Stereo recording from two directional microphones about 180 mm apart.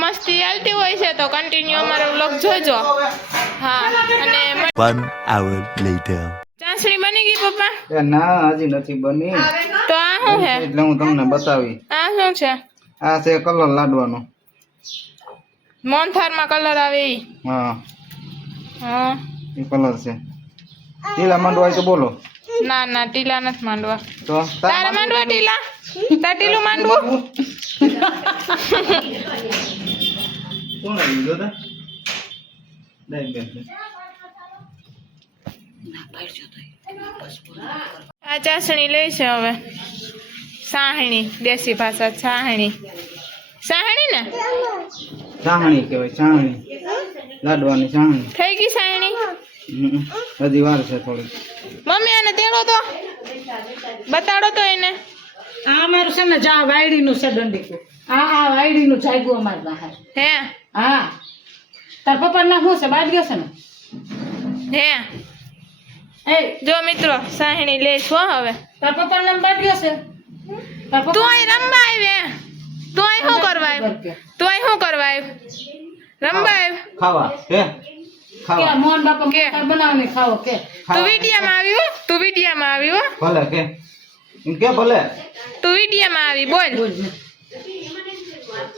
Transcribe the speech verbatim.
મસ્તી હાલતી હોય છે તો કન્ટિન્યુ અમારો વ્લોગ જોજો. હા અને one hour later ચાસણી બની ગઈ પપ્પા? એ ના હજી નથી બની. તો આ શું છે? એટલે હું તમને બતાવી. આ શું છે? આ છે કલર લાડવાનો. મોનથાર માં કલર આવે ઈ? હા હા ઈ કલર છે. ટીલા માંડવા હોય તો બોલો. ના ના ટીલા નથી માંડવા. તો તારે માંડવા ટીલા? તા ટીલું માંડવું? કોણ આવી ગયો તા? દઈ બે. ના પાડજો તો. આ ચાસણી લે છે હવે. સાહણી દેશી ભાષા સાહણી. સાહણી ને? સાહણી કહેવાય સાહણી. લાડવાની સાહણી. થઈ ગઈ સાહણી? હજી વાર છે થોડી. મમ્મી આને તેડો તો. બતાડો તો એને. આ અમારું છે ને જા વાયડી નું છે દંડીકું. આ આ વાયડી નું જાગ્યું અમાર બહાર. હે? હા. તાર પપ્પા ના શું છે? બાદ ગયો છે ને? હે? એ જો મિત્રો સાહણી લે છો હવે. તાર પપ્પા નામ બાદ ગયો છે? તું અહીં રમવા આવે. તું અહીં શું કરવા આવ્યો? તું અહીં શું કરવા આવ્યો? રમવા આવ્યો? ખાવા. હે? ખાવા. મોહન બાપા કે બનાવને ખાવો કે. તું વિડિયામાં આવ્યો? તું વિડિયામાં આવ્યો? ભલે કે. એમ કે ભલે. તું વિડિયામાં આવી બોલ.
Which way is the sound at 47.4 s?
30° right (ahead or behind).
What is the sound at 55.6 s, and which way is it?
A man's voice, 60° left (ahead or behind).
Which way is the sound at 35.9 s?
25° left (ahead or behind).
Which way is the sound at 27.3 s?
30° left (ahead or behind).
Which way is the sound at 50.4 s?
30° right (ahead or behind).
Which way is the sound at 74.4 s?
5° left (ahead or behind).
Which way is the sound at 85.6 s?
10° left (ahead or behind).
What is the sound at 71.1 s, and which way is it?
A woman's voice, 15° left (ahead or behind).